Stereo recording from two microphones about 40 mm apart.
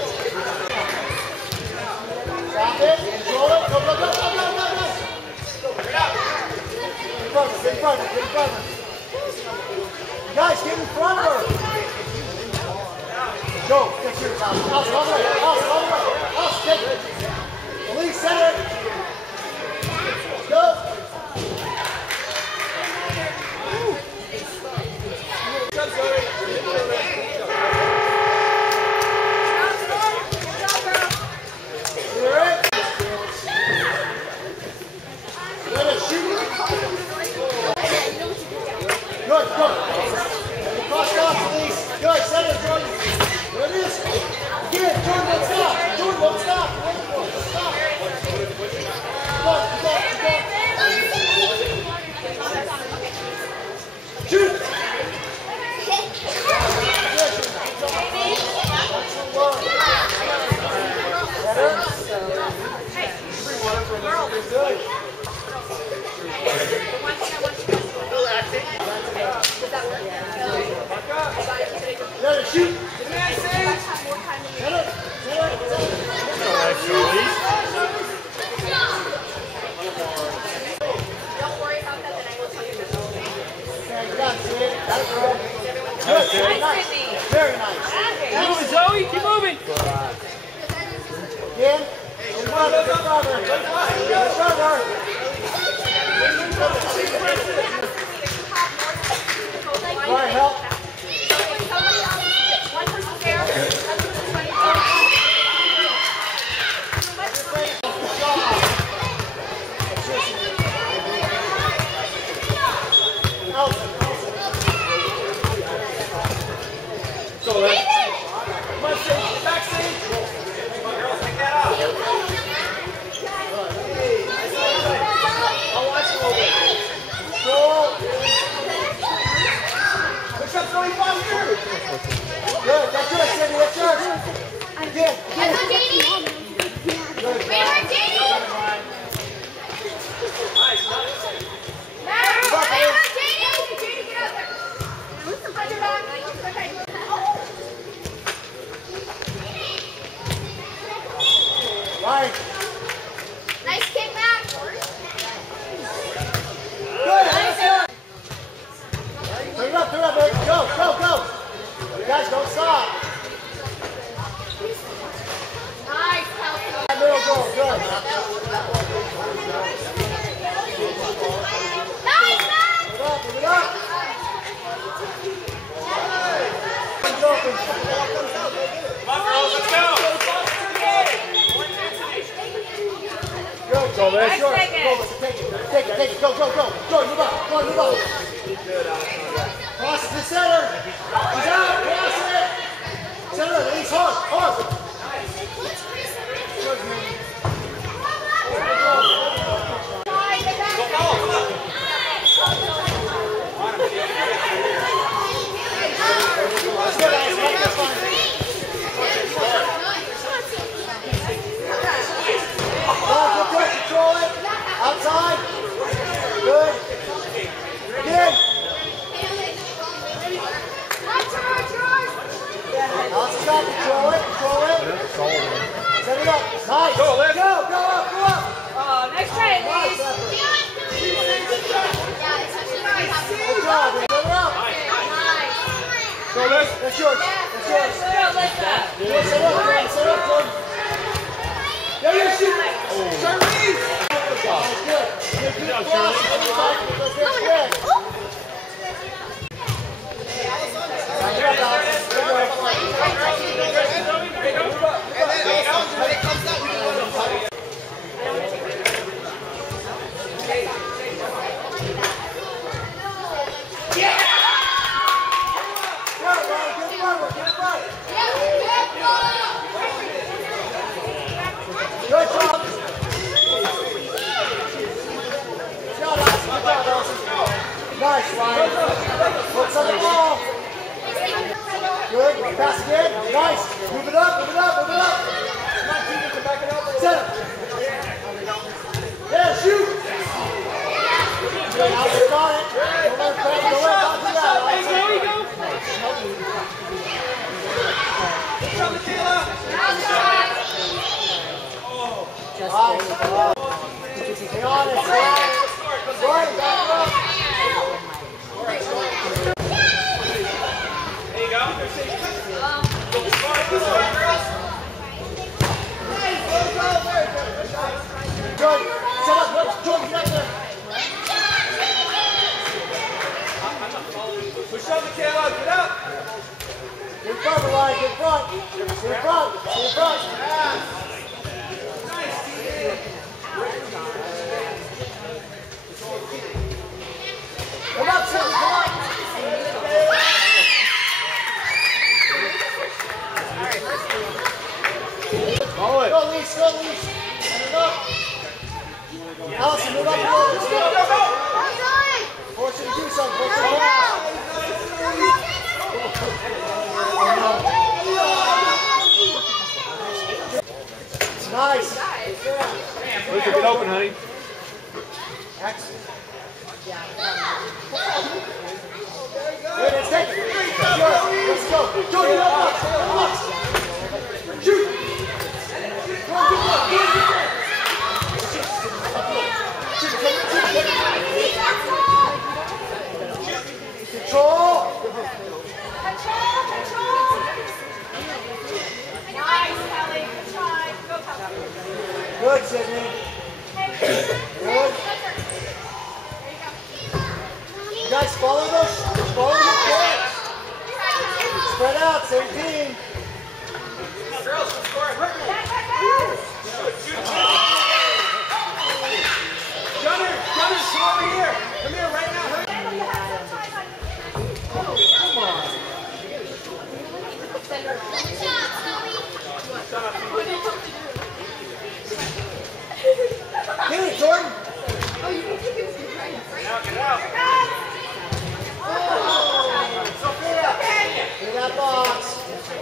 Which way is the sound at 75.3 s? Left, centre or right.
Right.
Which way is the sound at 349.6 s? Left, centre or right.
Right.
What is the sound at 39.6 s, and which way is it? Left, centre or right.
Chatter, right.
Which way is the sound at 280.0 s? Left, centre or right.
Right.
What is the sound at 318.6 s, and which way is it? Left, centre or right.
Music, centre.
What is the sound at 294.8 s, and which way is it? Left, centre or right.
Chatter, left.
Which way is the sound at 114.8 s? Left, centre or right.
Right.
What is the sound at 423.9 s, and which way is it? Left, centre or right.
Children playing, right.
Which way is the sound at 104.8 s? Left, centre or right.
Centre.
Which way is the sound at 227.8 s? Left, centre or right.
Right.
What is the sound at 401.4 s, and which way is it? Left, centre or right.
Children playing, right.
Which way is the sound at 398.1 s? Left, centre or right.
Right.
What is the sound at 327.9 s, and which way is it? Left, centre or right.
Speech, right.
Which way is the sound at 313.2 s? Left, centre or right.
Left.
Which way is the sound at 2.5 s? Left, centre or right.
Right.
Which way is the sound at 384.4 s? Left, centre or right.
Right.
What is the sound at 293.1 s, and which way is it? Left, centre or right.
Chatter, centre.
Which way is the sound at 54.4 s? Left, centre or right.
Right.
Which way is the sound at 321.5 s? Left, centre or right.
Right.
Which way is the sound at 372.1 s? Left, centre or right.
Right.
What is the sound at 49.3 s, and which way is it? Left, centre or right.
Music, right.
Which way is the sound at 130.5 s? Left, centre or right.
Centre.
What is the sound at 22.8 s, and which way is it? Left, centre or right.
Basketball bounce, right.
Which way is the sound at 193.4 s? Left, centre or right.
Centre.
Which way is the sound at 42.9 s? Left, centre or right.
Right.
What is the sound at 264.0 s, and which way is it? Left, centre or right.
Crowd, left.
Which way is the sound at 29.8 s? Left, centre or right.
Left.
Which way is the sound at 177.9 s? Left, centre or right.
Centre.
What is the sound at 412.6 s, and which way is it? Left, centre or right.
Chatter, centre.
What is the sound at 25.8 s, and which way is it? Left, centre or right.
Chatter, left.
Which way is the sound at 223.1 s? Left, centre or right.
Right.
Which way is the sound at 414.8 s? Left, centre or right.
Right.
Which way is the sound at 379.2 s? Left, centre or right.
Centre.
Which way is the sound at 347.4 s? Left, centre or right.
Right.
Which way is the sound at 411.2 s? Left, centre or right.
Centre.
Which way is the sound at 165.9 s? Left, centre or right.
Left.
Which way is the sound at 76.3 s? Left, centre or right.
Centre.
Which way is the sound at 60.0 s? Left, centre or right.
Right.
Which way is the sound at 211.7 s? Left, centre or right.
Left.